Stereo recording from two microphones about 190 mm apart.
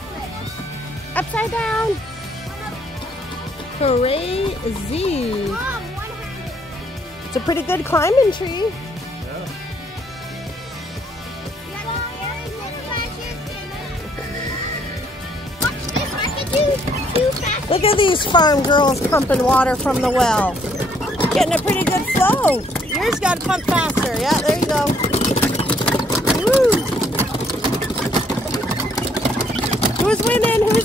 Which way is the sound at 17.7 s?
30° left (ahead or behind).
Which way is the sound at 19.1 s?
10° left (ahead or behind).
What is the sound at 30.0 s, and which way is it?
Speech, 5° left (ahead or behind).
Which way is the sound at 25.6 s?
5° left (ahead or behind).